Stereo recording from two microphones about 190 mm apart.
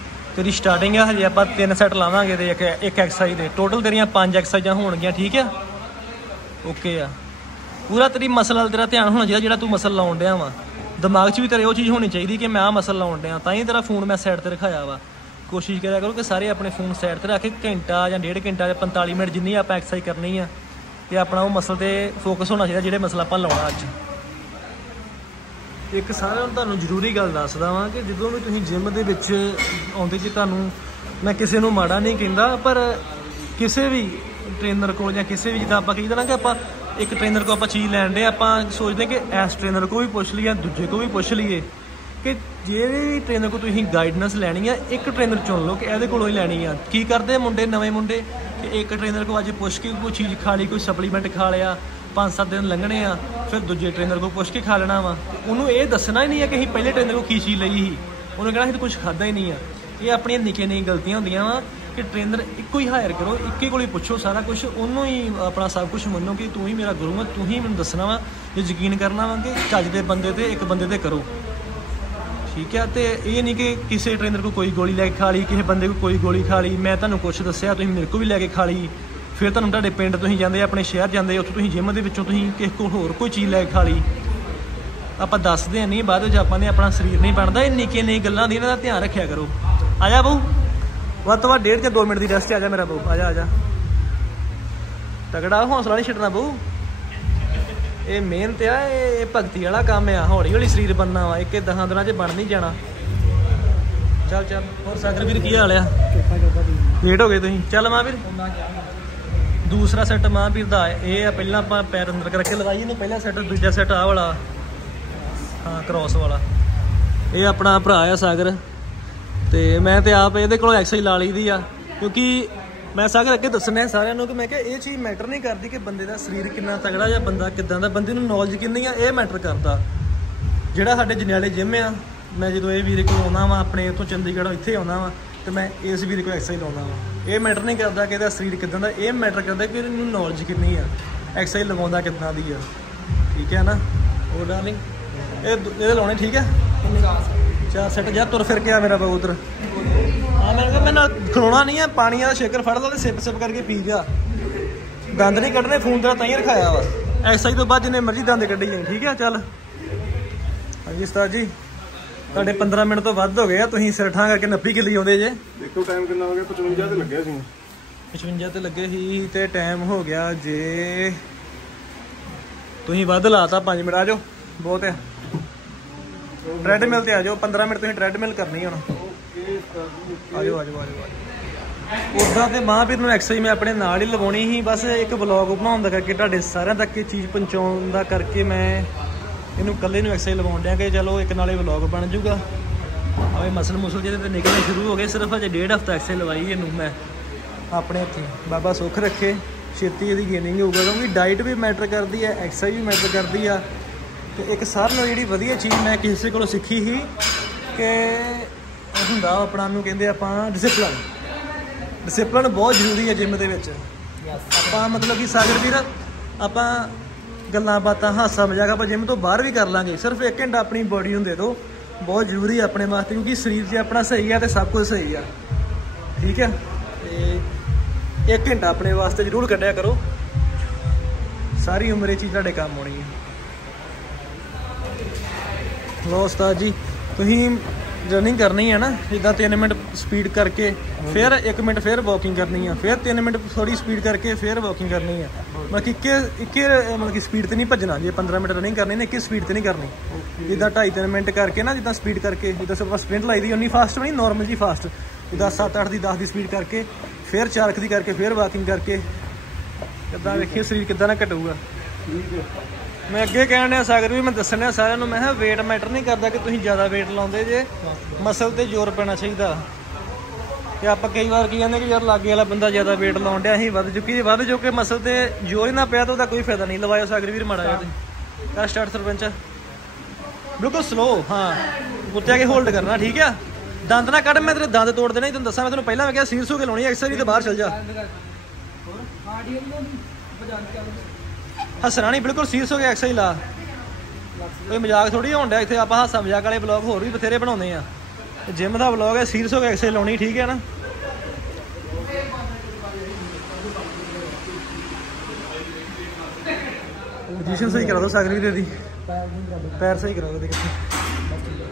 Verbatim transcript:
तेरी स्टार्टिंग है हजे आप तीन सैट लावांगे तो एक एक एक्सरसाइज दे टोटल तेरिया पांच एक्सरसाइजां होणगियां ठीक है ओके आ पूरा तेरी मसल वाल तेरा ध्यान होना चाहिए जो तू मसल लाउण डिया वा दिमाग च भी तेरे वो चीज़ होनी चाहिए कि मैं आ मसल लाउण डिया तां ही तेरा फोन मैं साइड पर रखाया वा कोशिश करा करो कि सारे अपने फोन साइड पर रख के घंटा या डेढ़ घंटा या पंताली मिनट जिन्नी आप एक्सरसाइज करनी है तो अपना वो मसल पर फोकस होना चाहिए जो मसल आप लाउणा अज एक सारा तुहानूं जरूरी गल दसदा वां कि जदों भी तुसीं जिम दे विच आउंदे जी तुहानूं मैं किसी नूं माड़ा नहीं कहंदा पर किसी भी ट्रेनर को या किसी भी जिद्दां आपां कही ना कि आपां एक ट्रेनर को आप चीज़ लैन डे आप सोचते कि इस ट्रेनर को भी पूछ लीए दूजे को भी पूछ लीए कि जे भी ट्रेनर को तुसीं गाइडेंस लैनी है एक ट्रेनर चुन लो कि इहदे कोलों ही लैनी है की करते मुंडे नवे मुंडे कि एक ट्रेनर को अज पुछ के कोई चीज़ खा ली कोई सप्लीमेंट खा लिया पाँच सत्त दिन लंघने आ फिर दूजे ट्रेनर को पुछ के खा लेना वा उन्होंने ये दसना ही नहीं है कि अं पहले ट्रेनर को की चीज़ लई ही उन्होंने कहना तो कुछ खादा ही नहीं है ये अपन निक्की निक्की गलतियां होंदियां वा कि ट्रेनर एक ही हायर करो एक को पुछो सारा कुछ उन्होंने ही अपना सब कुछ मनो कि तू ही मेरा गुरु है तू ही मैं दसना वा जो यकीन करना वा कि चज दे बंदे ते एक बंदे ते करो ठीक है तो ये नहीं कि किसी ट्रेनर को कोई गोली लैके खा ली किसी बंदे को कोई गोली खा ली मैं तुहानूं कुछ दस्सिया तुसीं मेरे को भी लैके खा ली फिर तुहानूं तुहाडे पिंड तुसीं जांदे अपने शहर जांदे उत्थों तुसीं जिम दे विच्चों तुसीं किसी कोल होर कोई चीज़ लैके खा ली आपां दसदे नहीं बाद विच आपां ने अपना शरीर नहीं बनदा ये निक्कियां निक्कियां गल्लां दी इन्हां दा ध्यान रखिया करो आ जा बहू वध तो वध डेढ़ या दो मिनट की रेस्ट आ जा मेरा बहू आ जा आ जा तगड़ा हौसला नहीं छड्डना बहू ये मेहनत आ ये भगती वाला काम आ हौली हौली शरीर बनना वा एक दसां दिनां च बन नहीं जाना चल चल होर सागर वीर की हाल आ लेट हो गए तुसीं चल महावीर दूसरा सैट महावीर का ये पहला आप पैर अंदर करके लगाइए ना पहला सैट दूजा सैट आ वाला हाँ क्रॉस वाला ये अपना भरा आ सागर तो मैं तो आप ये एक्सरसाइज ला ली दी आ क्योंकि मैं सागर अगे दसना सारे कि मैं ये चीज़ मैटर नहीं करती कि बंदे का शरीर कितना तगड़ा या बंदा किदा का बंदे नॉलेज कितनी आ ये मैटर करता जोड़ा साढ़े जनियाले जिम आ मैं जो ये वीर को आना वा अपने इतों चंडीगढ़ इतने आना वा तो मैं इस वीर को एक्सरसाइज लाना वा ये मैटर नहीं करता कि शरीर किदा का ये मैटर करता कि नॉलेज कितनी आ एक्सरसाइज लगवा कितना दी आ ठीक है ना वो डार्लिंग ये लाने ठीक है चार सैट जा तुर फिर के आ मेरा बाबू उधर हाँ मैंने कहा मैं खलोना नहीं है पानी का शेकर फड़ लो तो सिप सिप करके पी जा दंद नहीं कढ़ने फोन तेरा तां रखाया वा एक्सरसाइज तो बाद जिन्हें मर्जी दंद कढ़ी जाए ठीक है चल हाँ जी उस्ताद जी तुहाडे पंद्रह मिनट तो वध हो गए तुसीं सिर ठा करके नब्बे किलो आउंदे जे देखो टाइम कितना हो गया पचवंजा ते लगे सी पचवंजा ते लगे ही ते टाइम हो गया जे ਤੁਸੀਂ ਵੱਧ ਲਾਤਾ पाँच मिनट आ जाओ बहुत है ट्रेडमिल ते आ जाओ पंद्रह मिनट तुसीं ट्रेडमिल करनी हुण आ जाओ आ जाओ आ जाओ उदा तो महावीर नूं एक्सरसाइज मैं अपने नाल ही लवाउणी ही बस एक ब्लॉग बनाउण दा करके तुहाडे सारिआं तक ये चीज़ पहुँचाउण दा करके मैं इनू कल्ले नूं एक्सरसाइज लवाउण दिया कि चलो एक नाले ब्लॉग बन जूगा अवे मसल मुसल जिहदे ते निकलने शुरू हो गए सिर्फ अजे डेढ़ हफ्ता एक्सरसाइज लवाई इनू मैं अपने हत्थीं बाबा सुख रखे छेती इहदी गेनिंग होगा क्योंकि डाइट भी मैटर करती है एक्सरसाइज भी मैटर करती है तो एक सारे नालों जिहड़ी वधिया चीज़ मैं किसी कोलों सीखी ही कि हुंदा अपना नूं कहंदे आपां डिसिपलिन डिसिपलिन बहुत जरूरी है जिम दे विच आपां मतलब कि सागर वीर आपां गल्लां बातां हासा मजाक आपां जिम तो बाहर भी कर लांगे सिर्फ एक घंटा अपनी बॉडी नूं दे दो बहुत जरूरी है अपने वास्ते क्योंकि शरीर जे अपना सही है तो सब कुछ सही है ठीक है तो एक घंटा अपने वास्ते जरूर कढ़िया करो सारी उम्र ये चीज़ तुहाडे काम आउणी है। लो उस्ताद जी तुसीं रनिंग करनी है ना जिद्दां तीन मिनट स्पीड करके फिर एक मिनट फिर वॉकिंग करनी है फिर तीन मिनट थोड़ी स्पीड करके फिर वॉकिंग करनी है मतलब इक्के इक्के मतलब कि स्पीड तो नहीं भजना जे पंद्रह मिनट रनिंग करनी ना इक्के स्पीड तो नहीं करनी जिद्दां ढाई तीन मिनट करके ना जिद्दां स्पीड करके जिद्दां सिर्फ स्प्रिंट लाई दी उन्नी फास्ट नहीं नॉर्मल जी फास्ट जिद्दां सत्त अठ दी दस की स्पीड करके फिर चार दी करके फिर वॉकिंग करके किद्दां वेखिए शरीर किद्दां ना घटूगा। मैं अगे कहने सागर भी मैं दसने सारिਆਂ मैं वेट मैटर नहीं करता कि तुम ज़्यादा वेट लाते जे मसल ते जोर पैना चाहिए कि आप कई बार की कहते कि यार लागे वाला बंदा ज़्यादा वेट लाउण डिया असीं वध चुकी वध चुके मसल ते जोर ही ना पिया तो कोई फायदा नहीं। लवाया सागर वीर माड़ा जिहा कर स्टार्ट सरपंच बिल्कुल स्लो हाँ कुत्ते के होल्ड करना ठीक है दंद ना कढ़ मैं तेरे दंद तोड़ देना तुम दसा मैं तेन पहला मैं क्या सीरस होकर लाउणी एक्सरसाइज तो बाहर चल जा हसना नहीं बिल्कुल सीरियस हो गया एक्सरसाइज ला कोई मजाक थोड़ी होण डिया इत्थे आपां हासा मजाक वाले ब्लॉग होर भी बथेरे बनाउंदे आ जिम का ब्लॉग है सीरियस हो गया एक्सरसाइज लाउणी ठीक है ना। पोजीशन सही करा दो सागर वीर दी पैर सही करा दो।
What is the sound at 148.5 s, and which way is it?
A man's voice, 15° left (ahead or behind).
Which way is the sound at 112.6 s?
20° left (ahead or behind).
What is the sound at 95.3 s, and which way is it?
A man's voice, 5° left (ahead or behind).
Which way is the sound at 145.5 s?
25° left (ahead or behind).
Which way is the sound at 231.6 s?
10° left (ahead or behind).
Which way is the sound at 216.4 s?
25° left (ahead or behind).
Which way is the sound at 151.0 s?
20° left (ahead or behind).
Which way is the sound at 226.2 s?
15° left (ahead or behind).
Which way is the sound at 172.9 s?
30° left (ahead or behind).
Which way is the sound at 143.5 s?
20° left (ahead or behind).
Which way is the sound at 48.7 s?
Centre (ahead or behind).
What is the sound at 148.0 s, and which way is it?
A man's voice, 30° left (ahead or behind).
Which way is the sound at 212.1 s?
15° left (ahead or behind).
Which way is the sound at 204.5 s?
15° left (ahead or behind).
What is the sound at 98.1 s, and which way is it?
Speech, centre (ahead or behind).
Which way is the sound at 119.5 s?
25° left (ahead or behind).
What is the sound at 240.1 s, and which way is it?
Speech, 20° left (ahead or behind).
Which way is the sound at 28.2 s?
15° left (ahead or behind).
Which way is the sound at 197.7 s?
20° left (ahead or behind).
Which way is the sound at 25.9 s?
15° left (ahead or behind).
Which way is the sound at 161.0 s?
15° left (ahead or behind).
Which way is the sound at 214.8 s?
15° left (ahead or behind).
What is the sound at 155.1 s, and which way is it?
A man's voice, 15° left (ahead or behind).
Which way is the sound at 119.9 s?
25° left (ahead or behind).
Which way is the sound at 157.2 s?
25° left (ahead or behind).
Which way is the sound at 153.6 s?
15° left (ahead or behind).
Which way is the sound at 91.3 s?
15° left (ahead or behind).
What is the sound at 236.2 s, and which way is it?
A man's voice, 20° left (ahead or behind).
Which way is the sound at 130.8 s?
25° left (ahead or behind).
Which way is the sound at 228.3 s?
15° left (ahead or behind).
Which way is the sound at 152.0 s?
5° left (ahead or behind).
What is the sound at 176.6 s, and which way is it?
Speech, 10° left (ahead or behind).